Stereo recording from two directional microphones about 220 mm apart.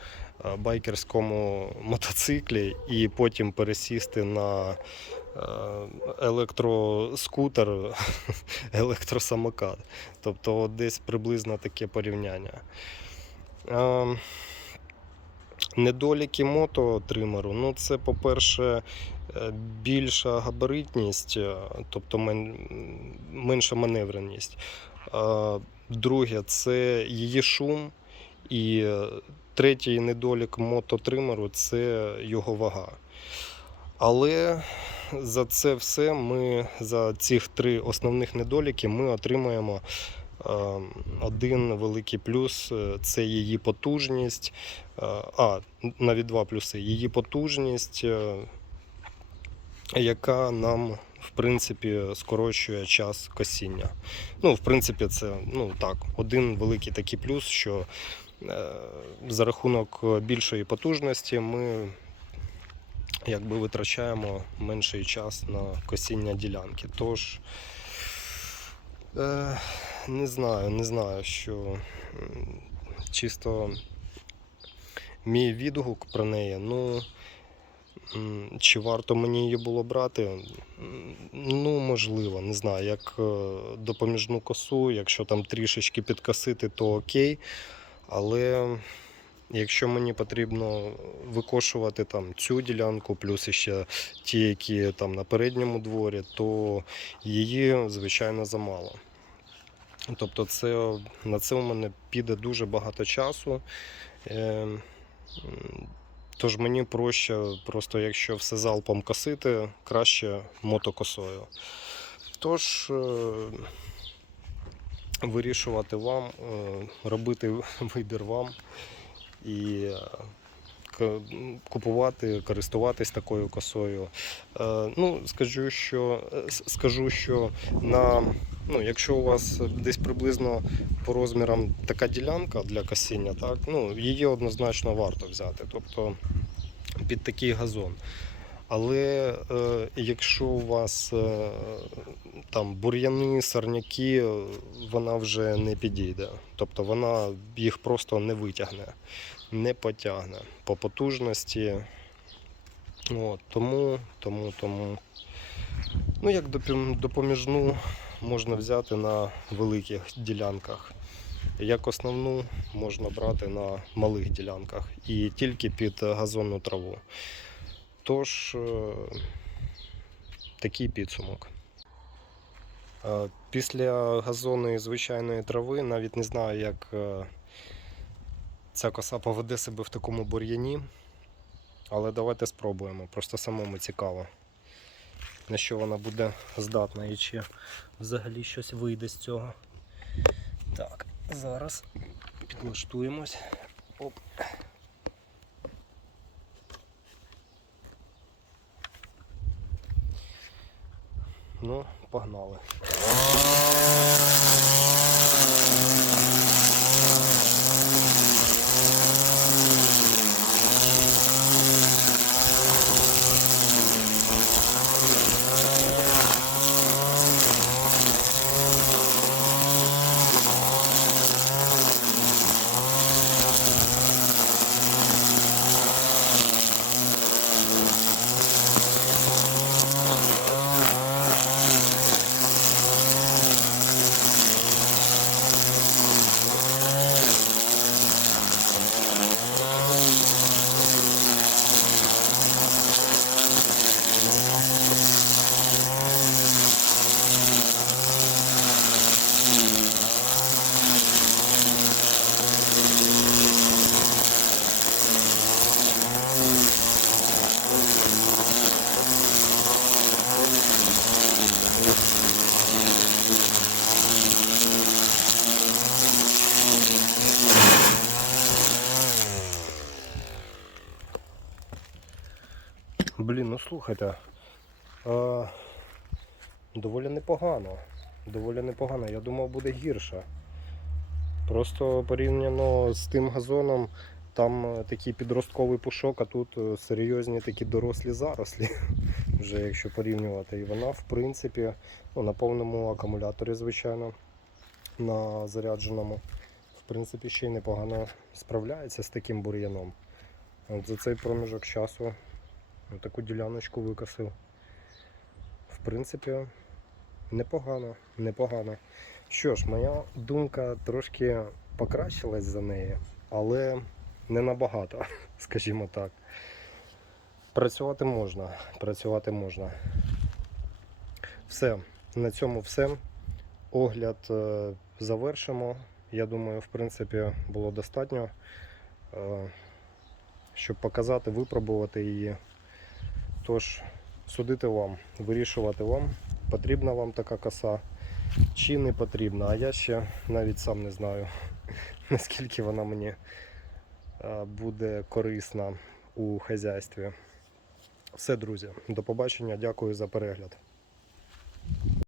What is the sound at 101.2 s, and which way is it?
Speech, centre (ahead or behind).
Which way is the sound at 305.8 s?
10° left (ahead or behind).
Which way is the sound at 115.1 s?
5° right (ahead or behind).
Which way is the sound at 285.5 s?
Centre (ahead or behind).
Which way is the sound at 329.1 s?
15° right (ahead or behind).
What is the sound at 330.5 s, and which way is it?
Speech, 15° right (ahead or behind).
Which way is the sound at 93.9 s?
Centre (ahead or behind).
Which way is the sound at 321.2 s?
15° right (ahead or behind).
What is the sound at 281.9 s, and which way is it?
Speech, 5° right (ahead or behind).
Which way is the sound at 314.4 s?
Centre (ahead or behind).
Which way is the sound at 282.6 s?
20° right (ahead or behind).